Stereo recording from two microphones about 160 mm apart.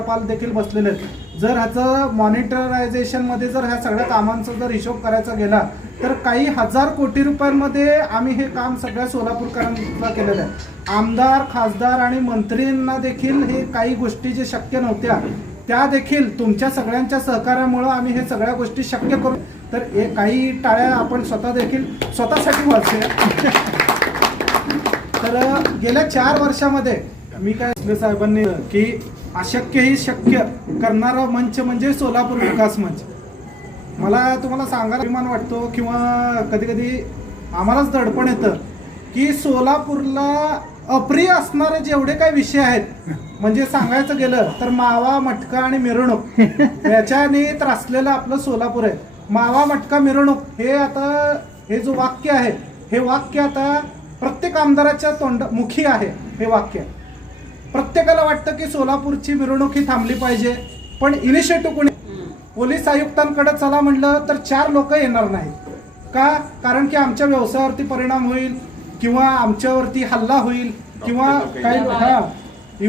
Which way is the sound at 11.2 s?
15° right (ahead or behind).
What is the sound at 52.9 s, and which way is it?
A woman's voice, 20° right (ahead or behind).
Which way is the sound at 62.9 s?
25° right (ahead or behind).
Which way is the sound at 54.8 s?
20° right (ahead or behind).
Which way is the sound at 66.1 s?
30° right (ahead or behind).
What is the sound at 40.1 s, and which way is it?
A woman's voice, 20° right (ahead or behind).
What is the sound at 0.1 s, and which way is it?
A man's voice, 20° right (ahead or behind).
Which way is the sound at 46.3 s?
90° right.